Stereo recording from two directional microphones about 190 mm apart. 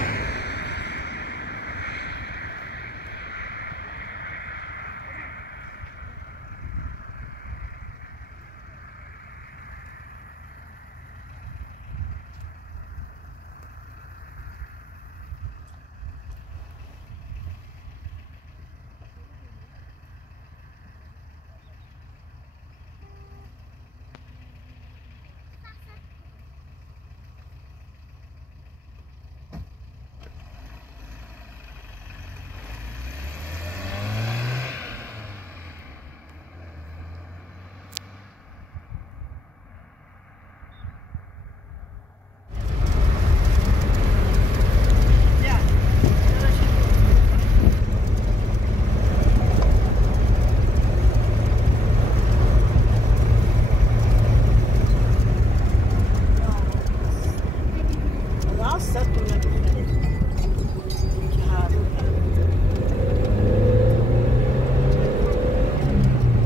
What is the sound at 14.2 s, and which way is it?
Vehicle, 55° left (ahead or behind).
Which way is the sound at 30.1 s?
10° right (ahead or behind).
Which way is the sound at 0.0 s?
55° left (ahead or behind).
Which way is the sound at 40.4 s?
5° left (ahead or behind).